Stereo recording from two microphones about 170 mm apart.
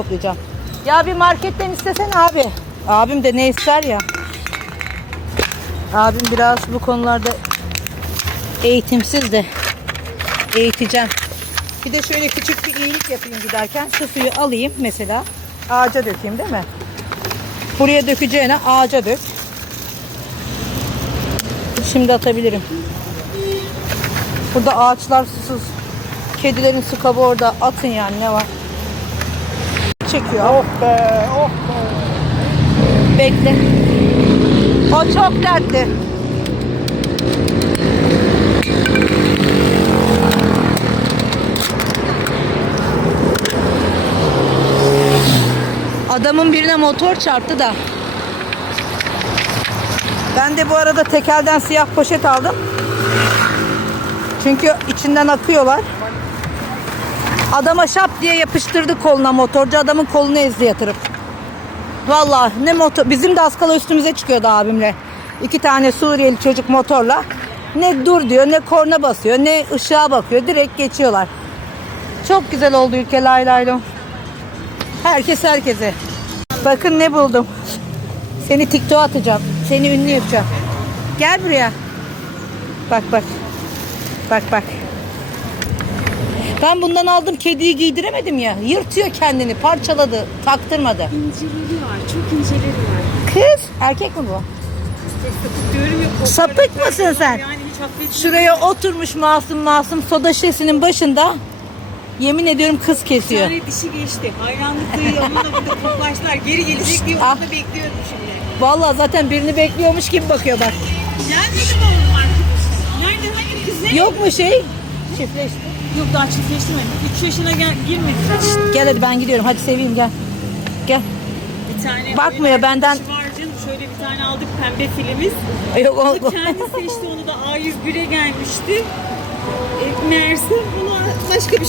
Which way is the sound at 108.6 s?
35° left (ahead or behind).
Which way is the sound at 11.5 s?
25° right (ahead or behind).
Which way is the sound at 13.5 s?
65° right (ahead or behind).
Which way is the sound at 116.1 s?
30° left (ahead or behind).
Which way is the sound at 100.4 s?
35° left (ahead or behind).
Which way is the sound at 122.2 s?
40° left (ahead or behind).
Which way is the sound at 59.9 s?
30° left (ahead or behind).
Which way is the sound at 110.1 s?
60° left (ahead or behind).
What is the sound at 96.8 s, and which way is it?
Speech, centre (ahead or behind).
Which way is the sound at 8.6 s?
30° left (ahead or behind).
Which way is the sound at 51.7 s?
35° left (ahead or behind).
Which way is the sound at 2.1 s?
25° left (ahead or behind).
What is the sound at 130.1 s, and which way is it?
Speech, 50° left (ahead or behind).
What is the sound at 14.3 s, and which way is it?
Speech, 40° left (ahead or behind).